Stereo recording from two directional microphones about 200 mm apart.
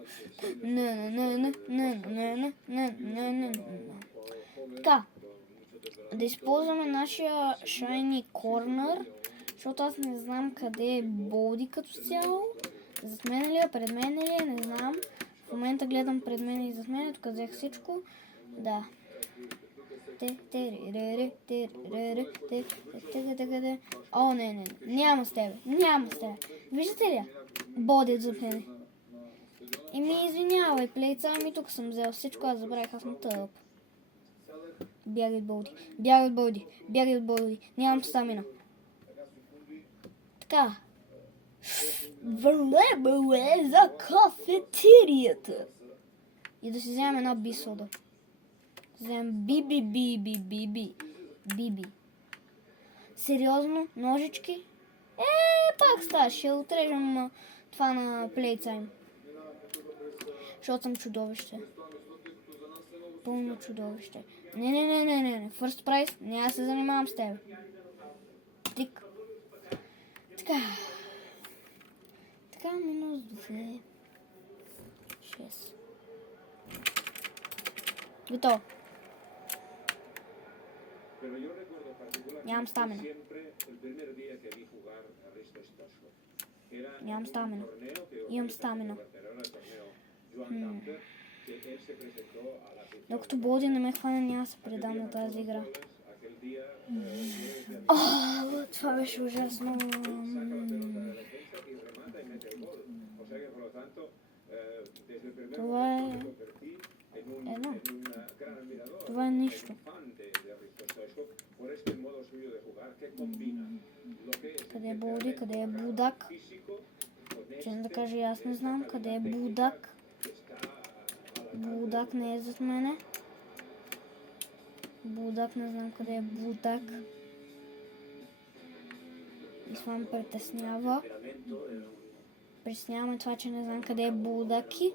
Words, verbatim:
Така. Да използваме нашия Shiny Corner, защото аз не знам къде е Болди като цяло. Зад мен ли е, пред мен ли е, не знам. В момента гледам пред мен и зад мен, тук взех всичко. Да. О, не, не, няма с тебе, няма с тебе. Виждате ли? Бодят зад мене. И ми извинявай, плейца, ами тук съм взел всичко, аз забравих, аз съм тълп. Бягай от Болди, бягай от Болди, бягай от Болди, нямам стамина. Така. Време за кафетерията. И да си вземем една би сода. Вземем биби, биби, биби, биби. Сериозно, ножички? Е, пак става, ще отрежем това на плейцайм. Защото съм чудовище. Пълно чудовище. Не, не, не, не, не, first prize, няма да се занимавам с теб. Тик. Така. Така, минус две. шест. Готово. Нямам стамина. Нямам стамина. Имам стамина. Хм. Докато Болди не ме хване, няма да се предам на тази игра. О, това беше ужасно. Това е... Едно. Това е нищо. Къде е Болди? Къде е Булдак? Честно да кажа, аз не знам къде е Булдак. Булдак не е зад мене. Булдак не знам къде е Булдак. И това ме притеснява. Притесняваме това, че не знам къде е Булдаки.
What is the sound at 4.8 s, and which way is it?
Speech, 45° right (ahead or behind).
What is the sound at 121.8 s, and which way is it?
Speech, 35° right (ahead or behind).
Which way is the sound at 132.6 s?
40° right (ahead or behind).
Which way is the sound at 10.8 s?
45° right (ahead or behind).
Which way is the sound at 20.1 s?
45° right (ahead or behind).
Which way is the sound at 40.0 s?
40° right (ahead or behind).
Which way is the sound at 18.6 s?
40° right (ahead or behind).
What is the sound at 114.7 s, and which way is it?
Speech, 35° right (ahead or behind).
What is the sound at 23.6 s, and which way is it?
A child's voice, 45° right (ahead or behind).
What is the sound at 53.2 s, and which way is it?
A child's voice, 40° right (ahead or behind).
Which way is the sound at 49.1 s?
40° right (ahead or behind).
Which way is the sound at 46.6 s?
45° right (ahead or behind).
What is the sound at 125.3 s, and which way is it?
Speech, 35° right (ahead or behind).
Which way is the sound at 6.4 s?
40° right (ahead or behind).